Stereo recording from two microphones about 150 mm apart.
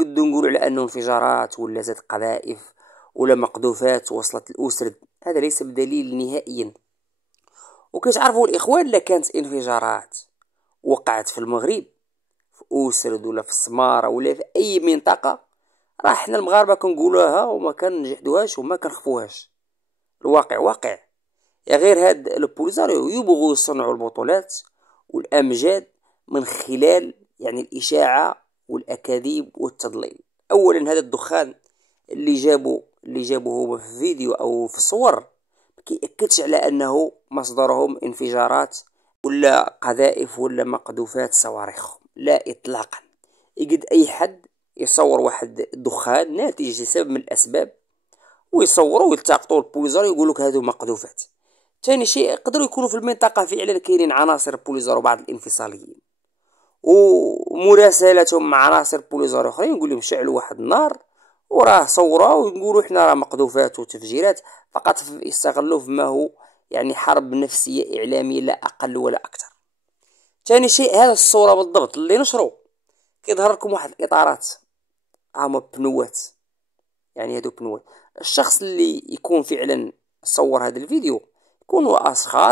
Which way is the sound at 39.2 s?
10° right (ahead or behind).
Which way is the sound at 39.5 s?
5° left (ahead or behind).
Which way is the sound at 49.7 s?
20° left (ahead or behind).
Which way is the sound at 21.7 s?
10° left (ahead or behind).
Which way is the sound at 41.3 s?
20° left (ahead or behind).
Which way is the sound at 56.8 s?
20° left (ahead or behind).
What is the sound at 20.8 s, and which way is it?
Speech, 5° right (ahead or behind).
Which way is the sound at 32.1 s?
25° left (ahead or behind).